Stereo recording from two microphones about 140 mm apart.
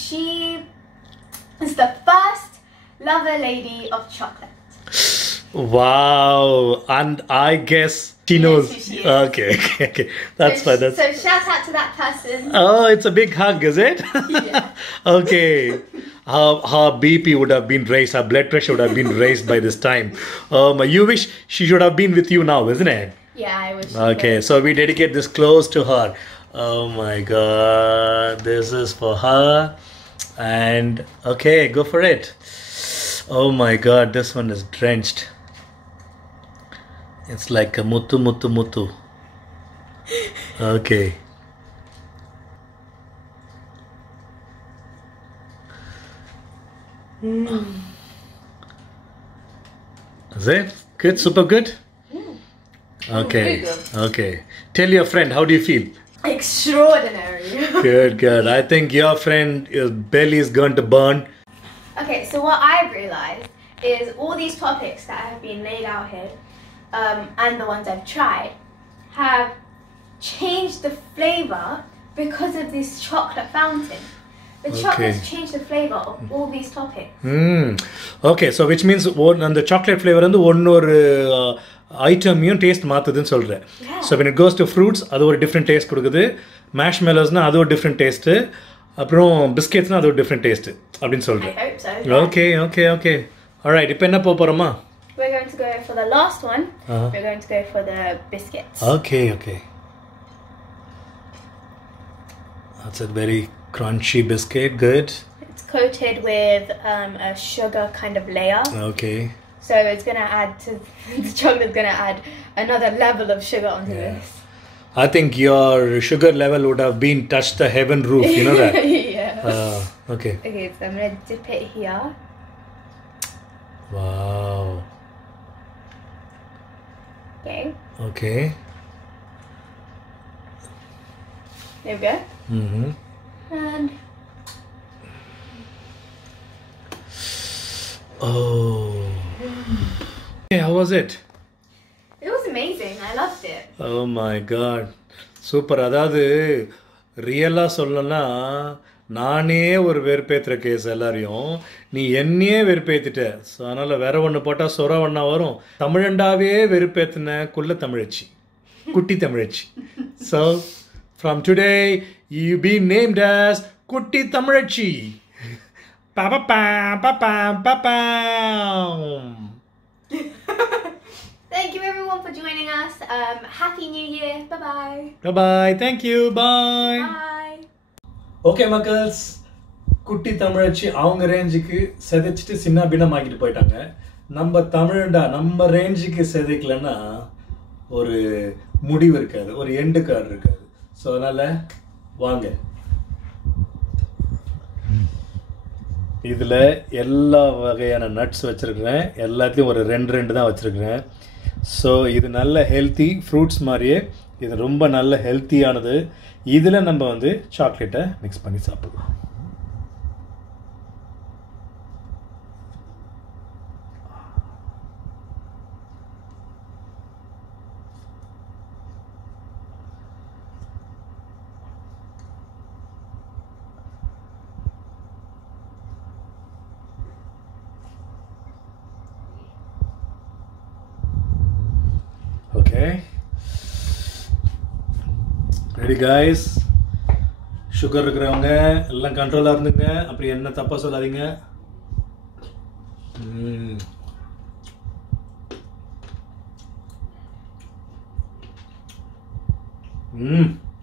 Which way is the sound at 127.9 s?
Centre (ahead or behind).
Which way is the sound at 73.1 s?
15° right (ahead or behind).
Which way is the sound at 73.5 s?
Centre (ahead or behind).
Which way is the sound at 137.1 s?
Centre (ahead or behind).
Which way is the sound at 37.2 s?
5° right (ahead or behind).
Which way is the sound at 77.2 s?
Centre (ahead or behind).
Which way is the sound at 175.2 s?
Centre (ahead or behind).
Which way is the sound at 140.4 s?
Centre (ahead or behind).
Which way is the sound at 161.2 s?
5° right (ahead or behind).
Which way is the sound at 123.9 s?
Centre (ahead or behind).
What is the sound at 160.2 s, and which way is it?
Speech, 5° right (ahead or behind).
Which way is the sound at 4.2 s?
5° right (ahead or behind).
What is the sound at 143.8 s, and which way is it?
Speech, centre (ahead or behind).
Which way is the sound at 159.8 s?
5° right (ahead or behind).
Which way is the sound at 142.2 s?
Centre (ahead or behind).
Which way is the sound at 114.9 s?
Centre (ahead or behind).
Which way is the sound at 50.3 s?
10° right (ahead or behind).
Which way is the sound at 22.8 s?
10° right (ahead or behind).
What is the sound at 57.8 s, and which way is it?
Speech, centre (ahead or behind).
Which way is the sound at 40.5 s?
10° right (ahead or behind).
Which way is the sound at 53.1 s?
5° right (ahead or behind).